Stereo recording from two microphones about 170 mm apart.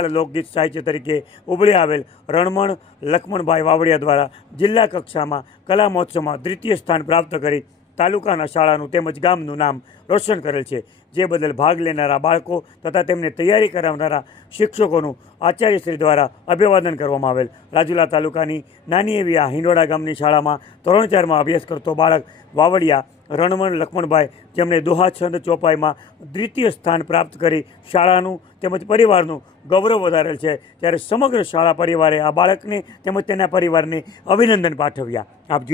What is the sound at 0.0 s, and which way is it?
A man's voice, 35° left (ahead or behind).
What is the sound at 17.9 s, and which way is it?
A man's voice, 30° left (ahead or behind).